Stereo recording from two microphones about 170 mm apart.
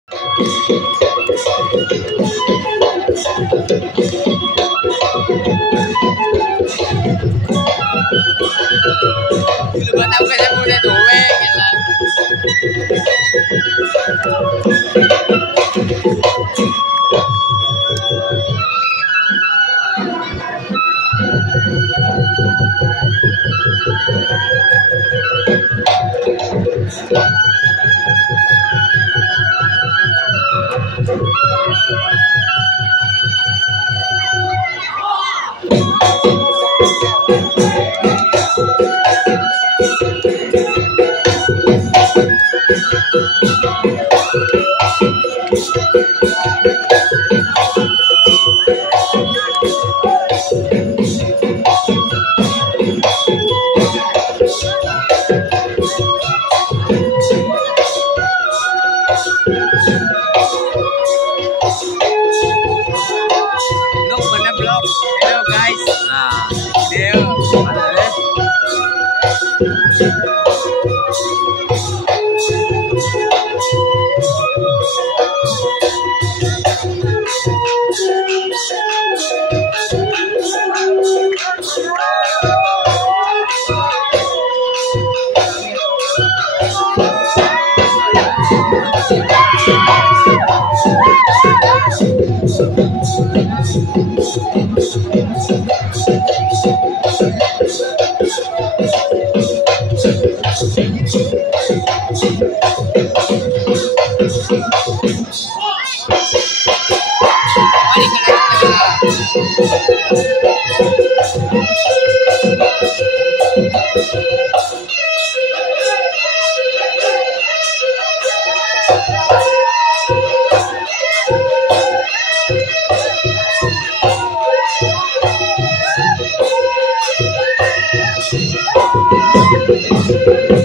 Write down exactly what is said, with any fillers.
Lu gak tau kayak udah doeng gila.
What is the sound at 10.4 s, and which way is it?
Music, 75° left (ahead or behind).